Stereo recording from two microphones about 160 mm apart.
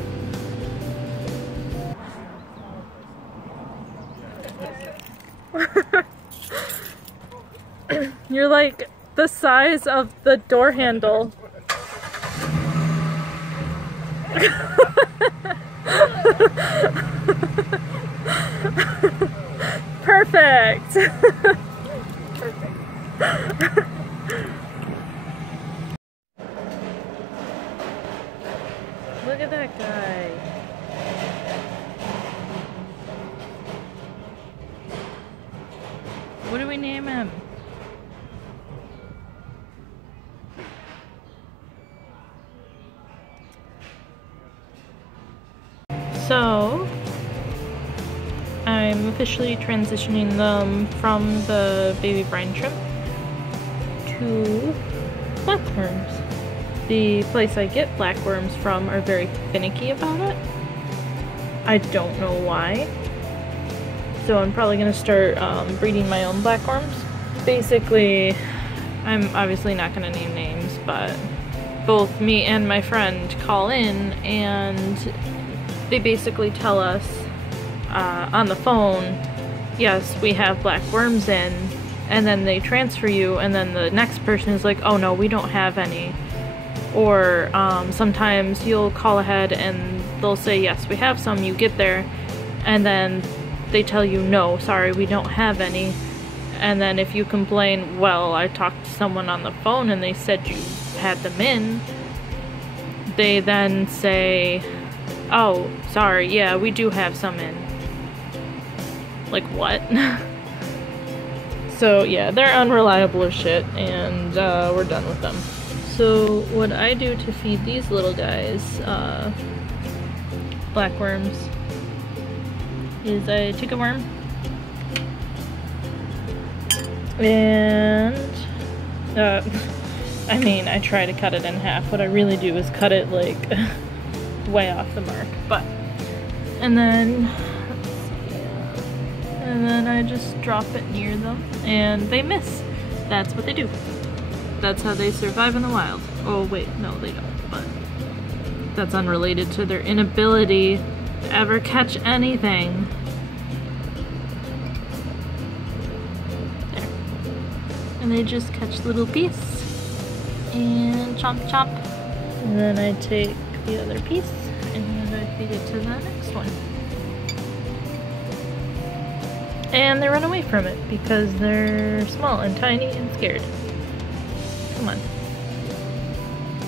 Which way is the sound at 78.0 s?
Centre (ahead or behind).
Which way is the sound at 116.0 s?
25° left (ahead or behind).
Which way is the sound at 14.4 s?
20° right (ahead or behind).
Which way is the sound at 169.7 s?
10° right (ahead or behind).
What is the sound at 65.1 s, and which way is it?
Speech, centre (ahead or behind).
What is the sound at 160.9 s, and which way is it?
Speech, 5° right (ahead or behind).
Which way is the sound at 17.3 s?
20° right (ahead or behind).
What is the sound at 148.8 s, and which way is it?
Speech, centre (ahead or behind).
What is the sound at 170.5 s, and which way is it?
Speech, 15° right (ahead or behind).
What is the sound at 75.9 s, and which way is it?
Speech, centre (ahead or behind).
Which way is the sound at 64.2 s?
15° left (ahead or behind).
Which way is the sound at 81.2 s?
15° left (ahead or behind).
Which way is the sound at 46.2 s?
Centre (ahead or behind).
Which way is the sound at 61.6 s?
15° left (ahead or behind).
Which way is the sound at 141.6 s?
5° right (ahead or behind).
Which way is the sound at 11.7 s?
5° right (ahead or behind).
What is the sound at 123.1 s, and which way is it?
Speech, 5° left (ahead or behind).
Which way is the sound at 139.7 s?
Centre (ahead or behind).